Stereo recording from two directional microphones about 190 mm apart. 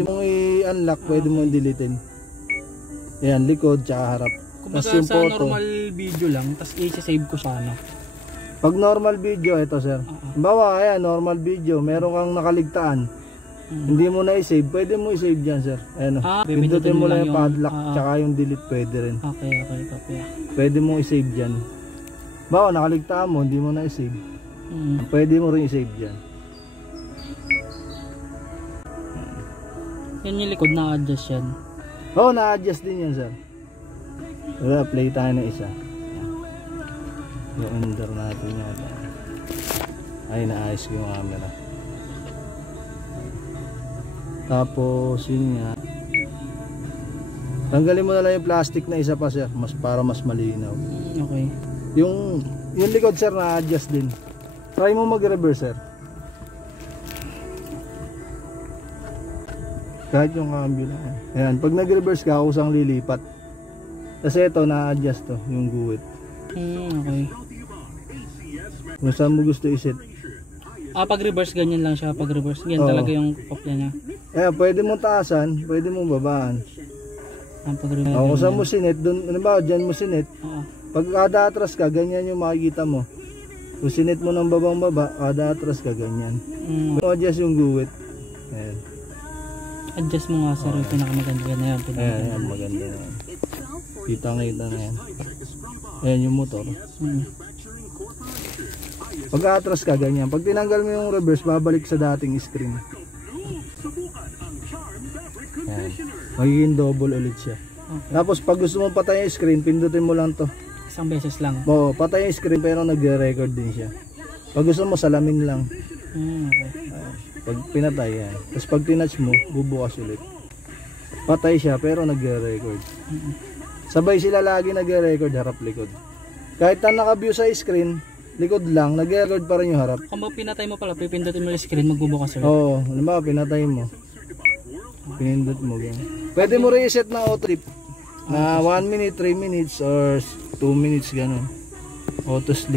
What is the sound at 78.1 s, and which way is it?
A man's voice, 25° left (ahead or behind).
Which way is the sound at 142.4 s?
30° left (ahead or behind).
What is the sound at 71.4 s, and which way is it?
A man's voice, 35° right (ahead or behind).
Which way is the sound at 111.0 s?
35° right (ahead or behind).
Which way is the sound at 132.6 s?
20° left (ahead or behind).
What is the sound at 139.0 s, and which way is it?
Speech, 10° left (ahead or behind).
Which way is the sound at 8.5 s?
25° left (ahead or behind).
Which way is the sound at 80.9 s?
20° left (ahead or behind).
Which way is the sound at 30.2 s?
30° right (ahead or behind).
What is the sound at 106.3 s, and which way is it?
Speech, 20° left (ahead or behind).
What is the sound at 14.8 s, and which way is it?
Speech, 30° left (ahead or behind).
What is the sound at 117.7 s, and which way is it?
Speech, 20° left (ahead or behind).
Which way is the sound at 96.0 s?
30° left (ahead or behind).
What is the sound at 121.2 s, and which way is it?
Speech, 25° left (ahead or behind).